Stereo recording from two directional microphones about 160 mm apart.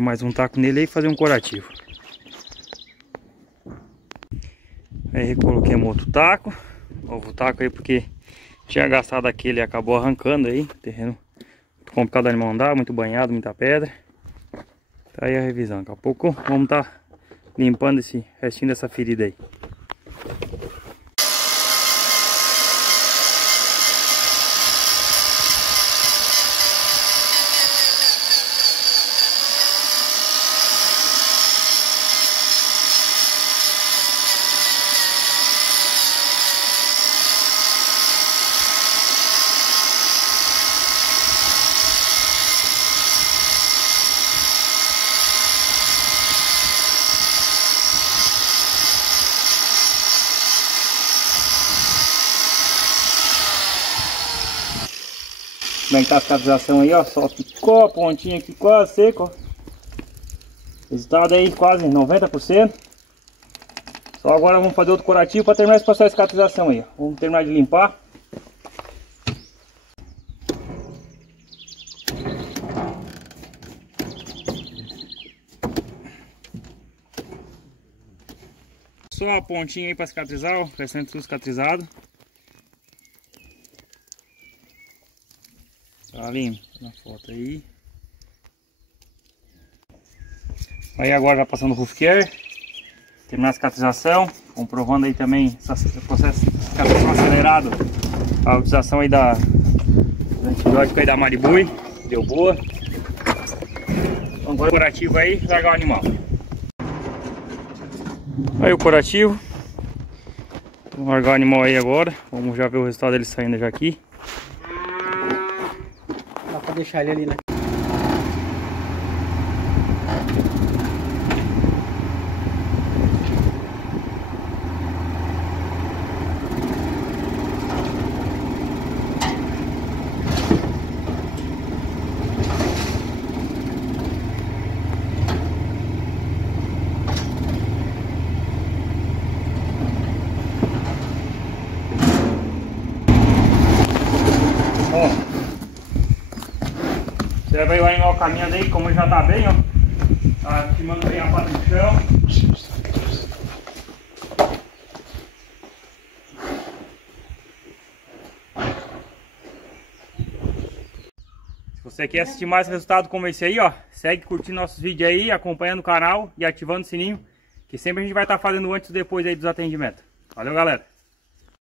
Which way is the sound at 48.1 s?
10° left (ahead or behind).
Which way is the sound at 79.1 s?
90° left.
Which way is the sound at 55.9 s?
40° left (ahead or behind).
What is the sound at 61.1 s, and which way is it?
Speech, 40° left (ahead or behind).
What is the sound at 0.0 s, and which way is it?
Speech, centre (ahead or behind).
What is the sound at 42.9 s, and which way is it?
Helicopter, 10° left (ahead or behind).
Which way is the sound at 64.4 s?
40° left (ahead or behind).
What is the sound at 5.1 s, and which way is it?
Speech, 15° left (ahead or behind).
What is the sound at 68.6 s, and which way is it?
Horse, 20° left (ahead or behind).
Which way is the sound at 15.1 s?
Centre (ahead or behind).